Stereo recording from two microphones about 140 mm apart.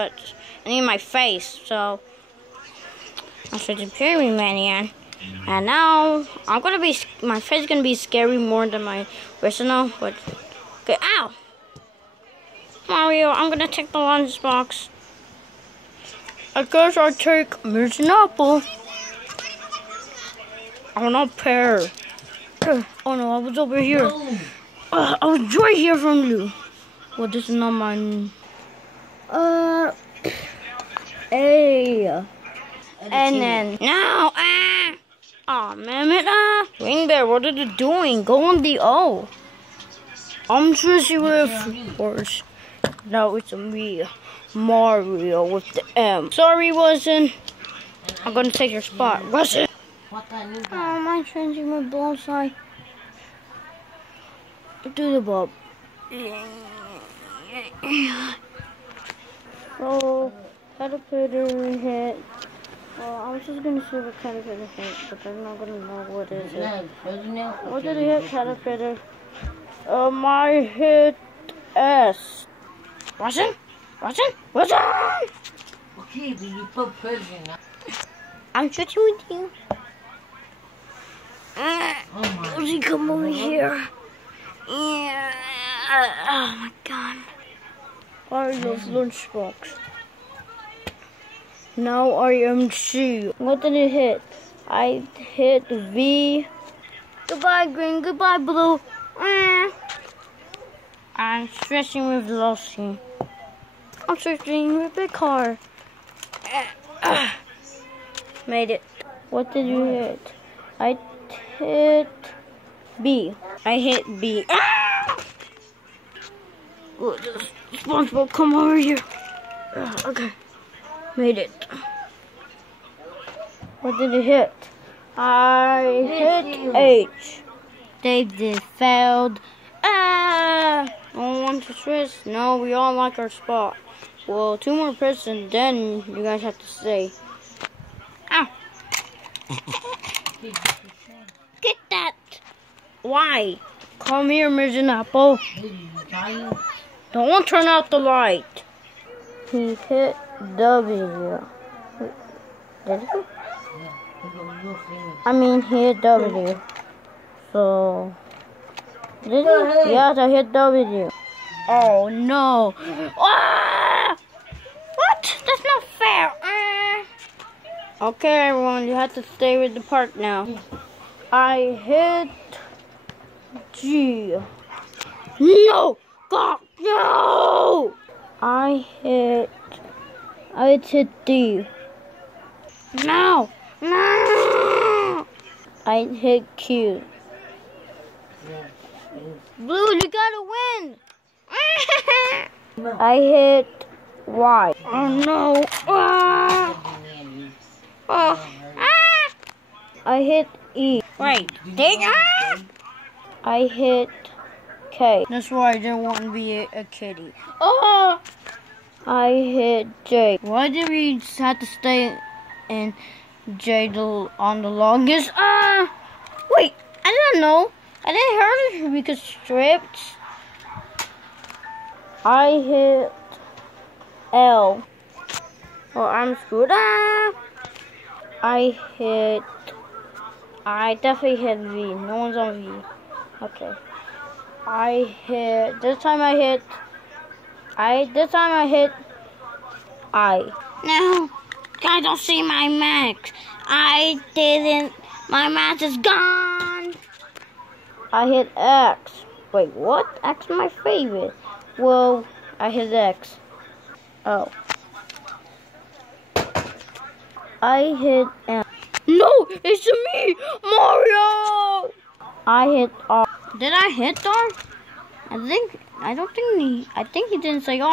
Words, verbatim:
But I need my face, so I said the Pyramid Man again. And now I'm gonna be my face is gonna be scary more than my original. But okay, ow, Mario, I'm gonna take the lunchbox. I guess I'll take Miss Apple. Oh no, pear. Oh no, I was over here. No. Uh, I was right here from you. Well, this is not mine. Uh, hey. And then now, ah, oh man, it ah, Wing Bear, what are you doing? Go on the O. I'm Tracy with force. Now it's me, Mario with the M. Sorry, wasn't. I'm gonna take your spot. Wasn't. Oh, my changing my bullseye. Do the bob. So, caterpillar hit. Well, I was just gonna say what caterpillar hit, but I'm not gonna know what is it. What did it hit, caterpillar? Um, I hit S. Wasn't? Wasn't? Wasn't? Okay, but you put prison. I'm shooting with you. Uh, oh my Does he come over here? Yeah. Oh my god. I love lunchbox. Now I am C. What did it hit? I hit V. Goodbye green, goodbye blue. Uh, I'm stretching with velocity. I'm stretching with big car. Uh, uh, made it. What did you hit? I hit B. I hit B. Ah! Oh, SpongeBob, come over here. Uh, okay. Made it. What did it hit? I hit H. Dave did failed. Ah! No one wants to stress. No, we all like our spot. Well, two more persons, then you guys have to stay. Ow! Get that! Why? Come here, Mister Apple. Don't turn out the light. He hit W. Did he? I mean, he hit W. So, did he? Yes, I hit W. Oh no! Ah! What? That's not fair. Uh. Okay, everyone, you have to stay with the park now. I hit G. No! God, no! I hit. I hit D. No! No! I hit Q. Blue, you gotta win! I hit Y. Oh no! Ah! Oh. Ah! I hit E. Wait, dang! Ah! I hit K. That's why I didn't want to be a, a kitty. Oh! I hit J. Why did we have to stay in J on the longest? Ah! Wait, I don't know. I didn't hear it because stripped. I hit L. Oh, I'm screwed. Ah! I hit. I definitely hit V. No one's on V. Okay. I hit. This time I hit. I. This time I hit I. No, guys, don't see my max. I didn't. My max is gone. I hit X. Wait, what? X is my favorite. Well, I hit X. Oh. I hit M. No, it's me, Mario. I hit R. Did I hit R? I think. I don't think he. I think he didn't say R.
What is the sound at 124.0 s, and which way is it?
Speech, 5° left (ahead or behind).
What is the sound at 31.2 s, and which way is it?
Speech, 10° right (ahead or behind).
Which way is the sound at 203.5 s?
5° left (ahead or behind).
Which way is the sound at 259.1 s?
Centre (ahead or behind).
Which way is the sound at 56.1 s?
15° right (ahead or behind).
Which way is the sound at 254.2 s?
5° right (ahead or behind).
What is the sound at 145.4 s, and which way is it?
A child's voice, 70° left (ahead or behind).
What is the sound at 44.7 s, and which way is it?
Speech, centre (ahead or behind).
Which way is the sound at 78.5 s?
Centre (ahead or behind).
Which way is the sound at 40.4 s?
15° right (ahead or behind).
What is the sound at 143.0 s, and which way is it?
Speech, 10° right (ahead or behind).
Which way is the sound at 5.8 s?
5° left (ahead or behind).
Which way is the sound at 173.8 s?
Centre (ahead or behind).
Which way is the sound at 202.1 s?
10° left (ahead or behind).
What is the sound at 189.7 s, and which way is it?
A woman's voice, centre (ahead or behind).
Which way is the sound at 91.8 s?
15° left (ahead or behind).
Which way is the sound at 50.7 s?
5° left (ahead or behind).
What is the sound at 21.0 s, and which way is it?
Speech, centre (ahead or behind).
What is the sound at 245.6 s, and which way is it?
Speech, centre (ahead or behind).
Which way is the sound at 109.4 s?
5° left (ahead or behind).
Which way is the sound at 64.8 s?
55° left (ahead or behind).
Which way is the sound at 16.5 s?
5° left (ahead or behind).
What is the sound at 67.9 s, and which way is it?
Speech, 5° right (ahead or behind).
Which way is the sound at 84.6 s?
5° right (ahead or behind).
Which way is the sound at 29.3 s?
5° right (ahead or behind).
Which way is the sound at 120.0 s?
5° right (ahead or behind).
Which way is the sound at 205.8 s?
20° left (ahead or behind).